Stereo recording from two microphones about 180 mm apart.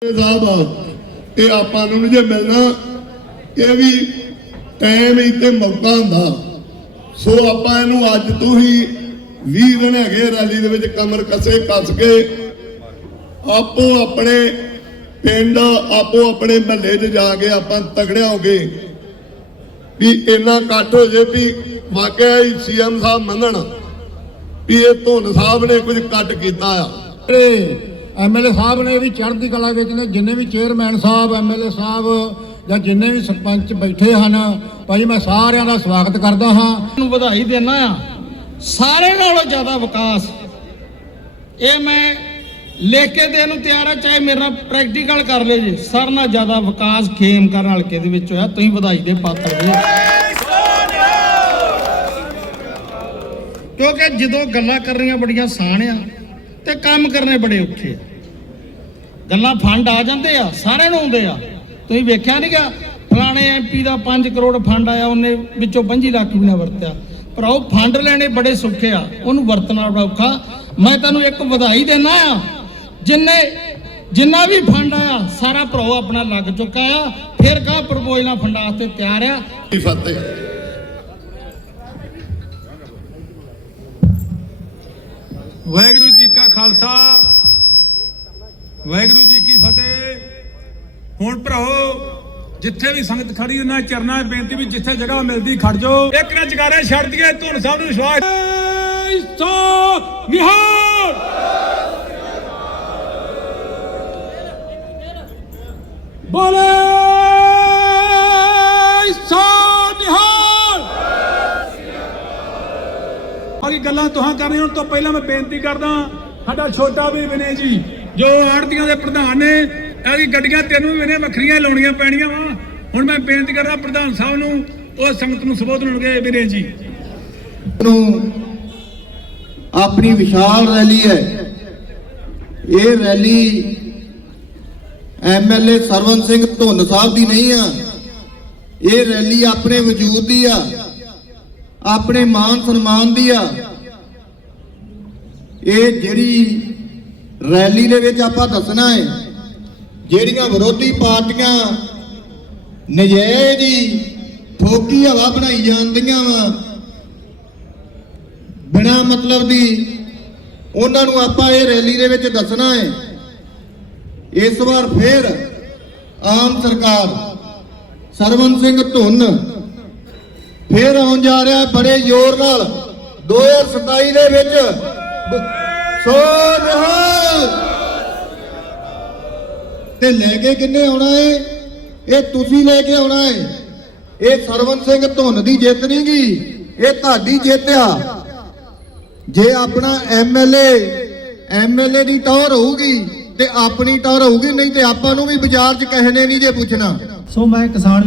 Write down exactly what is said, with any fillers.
ਸਾਹਿਬ ਇਹ ਆਪਾਂ ਨੂੰ ਜੇ ਮਿਲਣਾ ਇਹ ਵੀ ਟਾਈਮ ਇੱਥੇ ਮੌਕਾ ਹੁੰਦਾ ਸੋ ਆਪਾਂ ਇਹਨੂੰ ਅੱਜ ਤੋਂ ਹੀ ਵੀਹ ਦਿਨ ਹੈਗੇ ਰੈਲੀ ਦੇ ਵਿੱਚ ਕਮਰ ਕੱਸੇ ਕੱਸ ਕੇ ਆਪੋ ਆਪਣੇ ਪਿੰਡ ਆਪੋ ਆਪਣੇ ਮਹੱਲੇ 'ਚ ਜਾ ਕੇ ਆਪਾਂ ਤਗੜਿਆ ਹੋ ਗਏ ਵੀ ਇੰਨਾ ਘੱਟ ਹੋ ਜੇ ਵੀ ਵਾਕਿਆ ਹੀ ਸੀਐਮ ਸਾਹਿਬ ਮੰਨਣ ਵੀ ਇਹ ਧੁੰਨ ਸਾਹਿਬ ਨੇ ਕੁਝ ਘੱਟ ਕੀਤਾ ਆ। ਐਮਐਲਏ ਸਾਹਿਬ ਨੇ ਵੀ ਚੜ੍ਹਦੀ ਕਲਾ ਵਿੱਚ ਨੇ ਜਿੰਨੇ ਵੀ ਚੇਅਰਮੈਨ ਸਾਹਿਬ ਐਮਐਲਏ ਸਾਹਿਬ ਜਾਂ ਜਿੰਨੇ ਵੀ ਸਰਪੰਚ ਬੈਠੇ ਹਨ ਭਾਈ ਮੈਂ ਸਾਰਿਆਂ ਦਾ ਸਵਾਗਤ ਕਰਦਾ ਹਾਂ ਨੂੰ ਵਧਾਈ ਦੇਣਾ ਆ। ਸਾਰੇ ਨਾਲੋਂ ਜ਼ਿਆਦਾ ਵਿਕਾਸ ਇਹ ਮੈਂ ਲਿਖ ਕੇ ਦੇਣ ਨੂੰ ਤਿਆਰ ਆ ਚਾਹੇ ਮੇਰੇ ਨਾਲ ਪ੍ਰੈਕਟੀਕਲ ਕਰ ਲਿਓ ਜੀ। ਸਾਰਿਆਂ ਨਾਲੋਂ ਜ਼ਿਆਦਾ ਵਿਕਾਸ ਖੇਮਕਰਨ ਹਲਕੇ ਦੇ ਵਿੱਚ ਹੋਇਆ ਤੁਸੀਂ ਵਧਾਈ ਦੇ ਪਾਤਰ ਜੀ ਕਿਉਂਕਿ ਜਦੋਂ ਗੱਲਾਂ ਕਰਨੀਆਂ ਬੜੀਆਂ ਆਸਾਨ ਆ ਤੇ ਕੰਮ ਕਰਨੇ ਬੜੇ ਔਖੇ ਆ। ਗੱਲਾਂ ਫੰਡ ਆ ਜਾਂਦੇ ਆ ਸਾਰਿਆਂ ਨੂੰ ਆਉਂਦੇ ਆ ਤੁਸੀਂ ਵੇਖਿਆ ਨਹੀਂ ਗਾ ਫਲਾਣੇ ਐਮਪੀ ਦਾ ਪੰਜ ਕਰੋੜ ਫੰਡ ਆਇਆ ਉਹਨੇ ਵਿੱਚੋਂ ਪੰਜੀ ਲੱਖ ਵੀ ਨਾ ਵਰਤਿਆ ਪਰ ਉਹ ਫੰਡ ਲੈਣੇ ਬੜੇ ਸੌਖੇ ਆ ਉਹਨੂੰ ਵਰਤਣਾ ਬੜਾ ਔਖਾ। ਮੈਂ ਤੁਹਾਨੂੰ ਇੱਕ ਵਧਾਈ ਦੇਣਾ ਆ ਜਿੰਨੇ ਜਿੰਨਾ ਵੀ ਫੰਡ ਆਇਆ ਸਾਰਾ ਭਰਾ ਆਪਣਾ ਲੱਗ ਚੁੱਕਾ ਆ ਫਿਰ ਕਾ ਪ੍ਰਪੋਜ਼ਲਾਂ ਫੰਡਾਂ ਵਾਸਤੇ ਤਿਆਰ ਆ। ਫਤਿਹ ਵਾਹਿਗੁਰੂ ਜੀ ਕਾ ਖਾਲਸਾ ਵਾਹਿਗੁਰੂ ਜੀ ਕੀ ਫਤਿਹ। ਹੁਣ ਭਰਾਓ ਜਿੱਥੇ ਵੀ ਸੰਗਤ ਖੜੀ ਉਹਨਾਂ ਚਰਨਾਂ 'ਚ ਬੇਨਤੀ ਵੀ ਜਿੱਥੇ ਜਗ੍ਹਾ ਮਿਲਦੀ ਖੜ ਜਾਓ ਇੱਕ ਨਾ ਜਗਾਰੇ ਛੱਡ ਦਈਏ ਧੁਨ ਸਾਹਿਬ ਨੂੰ ਵਿਸ਼ਵਾਸ ਨਿਹਾਲ। ਬੋਲੇ ਸੋ ਨਿਹਾਲ। ਬਾਕੀ ਗੱਲਾਂ ਤੁਹਾਂ ਕਰਨੀਆਂ ਤੋਂ ਪਹਿਲਾਂ ਮੈਂ ਬੇਨਤੀ ਕਰਦਾ ਸਾਡਾ ਛੋਟਾ ਵੀ ਵਿਨੇ ਜੀ ਜੋ ਆੜਤੀਆਂ ਦੇ ਪ੍ਰਧਾਨ ਨੇ ਇਹ ਗੱਡੀਆਂ ਤੈਨੂੰ ਵੀ ਨੇ ਵੱਖਰੀਆਂ ਲਾਉਣੀਆਂ ਪੈਣੀਆਂ ਵਾ। ਹੁਣ ਮੈਂ ਬੇਨਤੀ ਕਰਦਾ ਪ੍ਰਧਾਨ ਸਾਹਿਬ ਨੂੰ ਉਹ ਸੰਗਤ ਨੂੰ ਸੰਬੋਧਣਗੇ ਵਿਨੇ ਜੀ ਨੂੰ ਆਪਣੀ ਵਿਸ਼ਾਲ ਰੈਲੀ ਹੈ ਇਹ ਰੈਲੀ ਐਮਐਲਏ ਸਰਵਨ ਸਿੰਘ ਧੁੰਨ ਸਾਹਿਬ ਦੀ ਨਹੀਂ ਆ ਇਹ ਰੈਲੀ ਆਪਣੇ ਵਜੂਦ ਦੀ ਆ ਆਪਣੇ ਮਾਨ ਸਨਮਾਨ ਦੀ ਆ। ਇਹ ਜਿਹੜੀ ਰੈਲੀ ਦੇ ਵਿੱਚ ਆਪਾਂ ਦੱਸਣਾ ਹੈ ਜਿਹੜੀਆਂ ਵਿਰੋਧੀ ਪਾਰਟੀਆਂ ਨਜਾਇਜ਼ ਹੀ ਠੋਕੀ ਹਵਾ ਬਣਾਈ ਜਾਂਦੀਆਂ ਵਾ ਬਿਨਾਂ ਮਤਲਬ ਦੀ ਉਹਨਾਂ ਨੂੰ ਆਪਾਂ ਇਹ ਰੈਲੀ ਦੇ ਵਿੱਚ ਦੱਸਣਾ ਹੈ। ਇਸ ਵਾਰ ਫਿਰ ਆਮ ਸਰਕਾਰ ਸਰਵਨ ਸਿੰਘ ਧੁੰਨ ਫਿਰ ਆਉਣ ਜਾ ਰਿਹਾ ਬੜੇ ਜ਼ੋਰ ਨਾਲ ਦੋ ਹਜ਼ਾਰ ਸਤਾਈ ਦੇ ਵਿੱਚ ਸੋ ਤੇ ਲੈ ਕੇ ਕਿੰਨੇ ਆਉਣਾ ਹੈ ਇਹ ਤੁਸੀਂ ਲੈ ਕੇ ਆਉਣਾ ਹੈ। ਇਹ ਸਰਵਨ ਸਿੰਘ ਧੁੰਨ ਦੀ ਜਿੱਤ ਨਹੀਂ ਗੀ ਇਹ ਤੁਹਾਡੀ ਜਿੱਤ ਆ। ਜੇ ਆਪਣਾ ਐਮਐਲਏ ਐਮਐਲਏ ਦੀ ਟੌਰ ਹੋਊਗੀ ਤੇ ਆਪਣੀ ਟੌਰ ਹੋਊਗੀ ਨਹੀਂ ਤੇ ਆਪਾਂ ਨੂੰ ਵੀ ਬਾਜ਼ਾਰ 'ਚ ਕਿਸੇ ਨੇ ਨਹੀਂ ਜੇ ਪੁੱਛਣਾ। ਸੋ ਮੈਂ ਕਿਸਾਨ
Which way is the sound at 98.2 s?
25° left (ahead or behind).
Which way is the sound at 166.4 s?
65° right (ahead or behind).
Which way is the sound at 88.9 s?
10° left (ahead or behind).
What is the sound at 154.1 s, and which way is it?
A man's voice, 40° left (ahead or behind).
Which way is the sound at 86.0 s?
Centre (ahead or behind).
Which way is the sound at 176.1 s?
10° left (ahead or behind).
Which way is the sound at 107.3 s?
15° left (ahead or behind).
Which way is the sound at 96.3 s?
40° left (ahead or behind).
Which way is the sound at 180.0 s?
50° left (ahead or behind).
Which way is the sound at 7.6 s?
60° left (ahead or behind).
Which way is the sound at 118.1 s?
50° right (ahead or behind).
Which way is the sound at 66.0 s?
35° left (ahead or behind).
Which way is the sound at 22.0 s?
30° left (ahead or behind).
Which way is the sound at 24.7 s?
30° left (ahead or behind).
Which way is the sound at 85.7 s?
15° right (ahead or behind).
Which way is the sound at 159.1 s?
75° left (ahead or behind).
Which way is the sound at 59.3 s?
40° left (ahead or behind).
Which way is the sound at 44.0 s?
35° left (ahead or behind).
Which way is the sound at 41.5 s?
35° left (ahead or behind).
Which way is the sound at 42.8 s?
35° left (ahead or behind).